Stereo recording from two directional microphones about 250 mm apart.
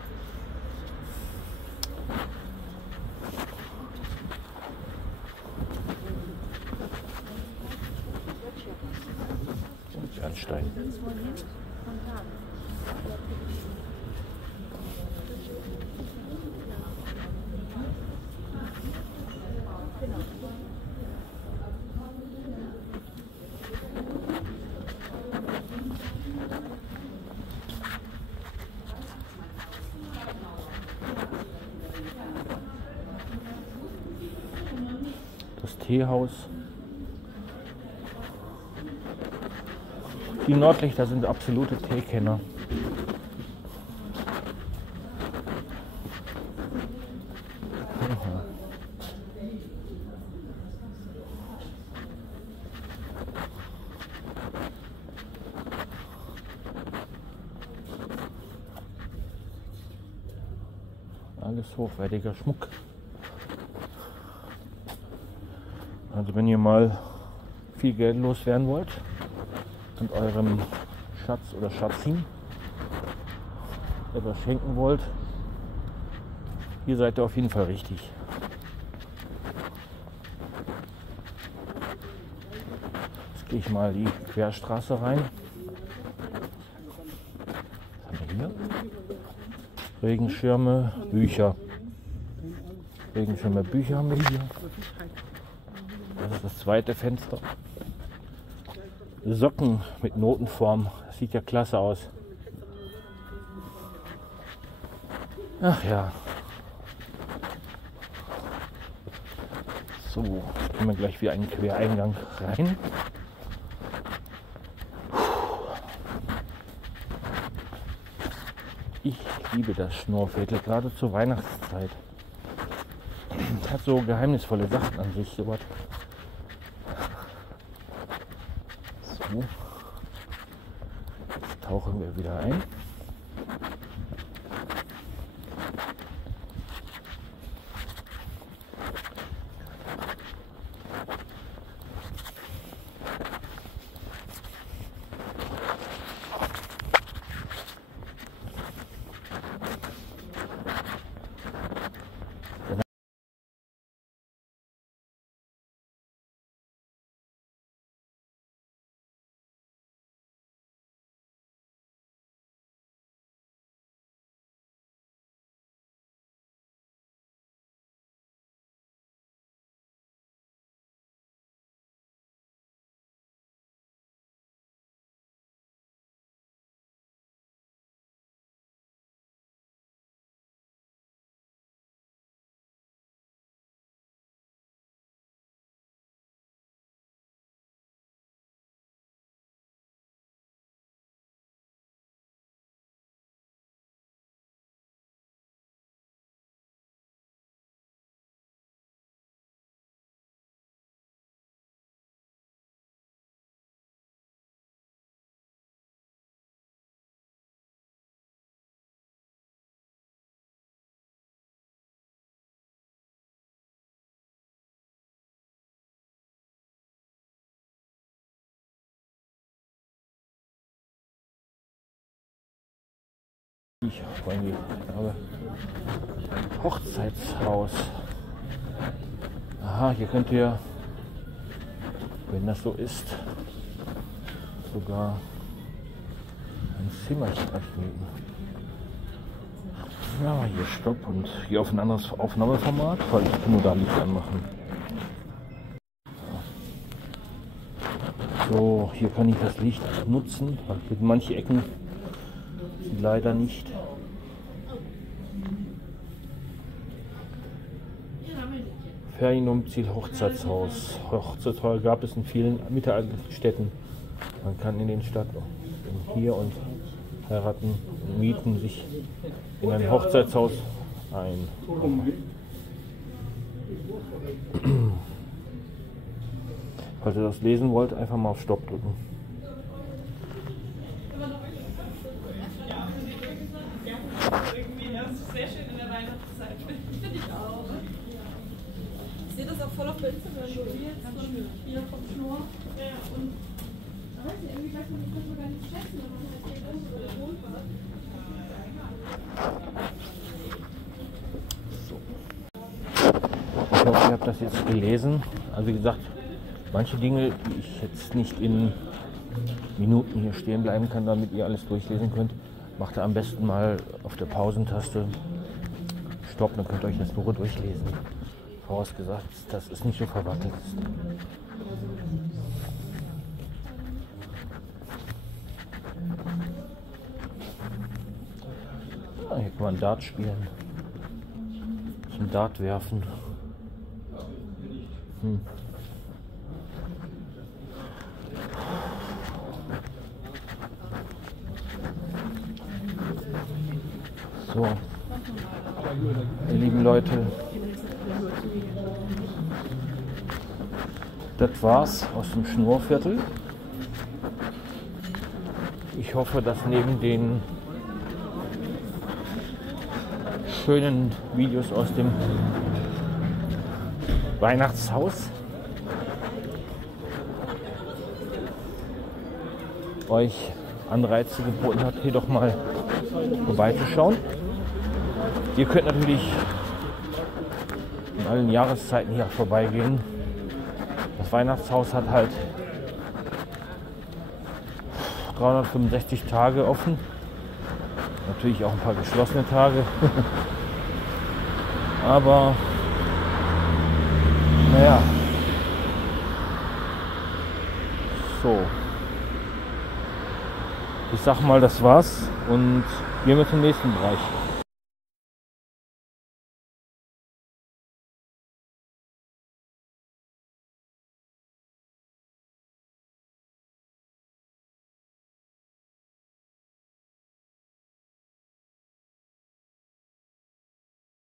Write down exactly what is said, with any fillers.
Und ansteigen. Das Teehaus. Die Nordlichter sind absolute Teekenner. Alles hochwertiger Schmuck. Also wenn ihr mal viel Geld loswerden wollt und eurem Schatz oder Schatzin etwas schenken wollt, hier seid ihr auf jeden Fall richtig. Jetzt gehe ich mal die Querstraße rein. Was haben wir hier? Regenschirme, Bücher. Regenschirme, Bücher haben wir hier. Das ist das zweite Fenster. Socken mit Notenform. Das sieht ja klasse aus. Ach ja. So, jetzt können wir gleich wieder einen Quereingang rein. Ich liebe das Schnorrviertel, gerade zur Weihnachtszeit. Hat so geheimnisvolle Sachen an sich. So. Jetzt tauchen wir wieder ein. Ich Freunde, aber Hochzeitshaus. Aha, hier könnt ihr, wenn das so ist, sogar ein Zimmerchen mieten. Ja, hier Stopp und hier auf ein anderes Aufnahmeformat, weil ich kann nur da Licht anmachen. So, hier kann ich das Licht nutzen, weil hier sind manche Ecken leider nicht. Feriendomizil Hochzeitshaus. Hochzeitshaus gab es in vielen mittelalterlichen Städten. Man kann in den Stadt hier und heiraten, mieten sich in ein Hochzeitshaus ein. Falls ihr das lesen wollt, einfach mal auf Stopp drücken. Sehr schön in der Weihnachtszeit, finde ich auch. Ich sehe das auch voll auf der Instagram, so wie jetzt von hier vom Schnur. Ja, und da weiß ich irgendwie gleich noch nicht, dass man gar nicht schätzen, wenn man halt hier ist oder wohnt war. So. Ich hoffe, ihr habt das jetzt gelesen. Also wie gesagt, manche Dinge, die ich jetzt nicht in Minuten hier stehen bleiben kann, damit ihr alles durchlesen könnt, macht ihr am besten mal auf der Pausentaste Stopp, dann könnt ihr euch das Buch durchlesen. Vorausgesagt, dass es nicht so verwackelt ist. Ja, hier kann man Dart spielen. Zum Dart werfen. Hm. So, ihr lieben Leute, das war's aus dem Schnurviertel. Ich hoffe, dass neben den schönen Videos aus dem Weihnachtshaus euch Anreize geboten hat, hier doch mal vorbeizuschauen. Ihr könnt natürlich in allen Jahreszeiten hier vorbeigehen. Das Weihnachtshaus hat halt dreihundertfünfundsechzig Tage offen. Natürlich auch ein paar geschlossene Tage. Aber naja. So. Ich sag mal, das war's und gehen wir zum nächsten Bereich.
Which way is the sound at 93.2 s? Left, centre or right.
Centre.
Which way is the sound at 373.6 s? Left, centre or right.
Centre.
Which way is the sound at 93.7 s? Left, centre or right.
Centre.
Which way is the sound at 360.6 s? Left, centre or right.
Centre.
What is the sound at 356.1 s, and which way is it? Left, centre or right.
Speech, centre.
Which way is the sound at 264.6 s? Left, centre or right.
Centre.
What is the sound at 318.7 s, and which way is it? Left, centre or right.
Speech, centre.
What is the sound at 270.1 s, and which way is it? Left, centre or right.
Speech, centre.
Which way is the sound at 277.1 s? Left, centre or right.
Centre.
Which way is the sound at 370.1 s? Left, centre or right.
Centre.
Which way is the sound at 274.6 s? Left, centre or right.
Centre.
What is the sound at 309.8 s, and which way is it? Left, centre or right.
Speech, centre.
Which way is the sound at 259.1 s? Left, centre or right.
Centre.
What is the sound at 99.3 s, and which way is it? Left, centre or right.
Speech, centre.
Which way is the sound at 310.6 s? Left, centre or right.
Centre.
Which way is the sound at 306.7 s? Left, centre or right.
Centre.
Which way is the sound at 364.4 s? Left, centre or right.
Centre.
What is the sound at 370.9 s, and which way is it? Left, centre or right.
Speech, centre.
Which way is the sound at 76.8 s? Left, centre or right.
Centre.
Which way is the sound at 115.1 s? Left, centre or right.
Centre.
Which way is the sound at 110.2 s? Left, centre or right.
Centre.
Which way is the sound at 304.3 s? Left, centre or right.
Centre.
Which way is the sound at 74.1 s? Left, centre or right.
Centre.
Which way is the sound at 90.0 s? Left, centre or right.
Centre.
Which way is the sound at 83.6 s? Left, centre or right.
Centre.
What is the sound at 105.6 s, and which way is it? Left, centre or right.
Speech, centre.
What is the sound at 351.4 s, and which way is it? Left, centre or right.
Speech, centre.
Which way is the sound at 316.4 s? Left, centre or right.
Centre.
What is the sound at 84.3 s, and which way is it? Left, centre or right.
Speech, centre.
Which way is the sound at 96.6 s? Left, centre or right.
Centre.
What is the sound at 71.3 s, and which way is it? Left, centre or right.
Speech, centre.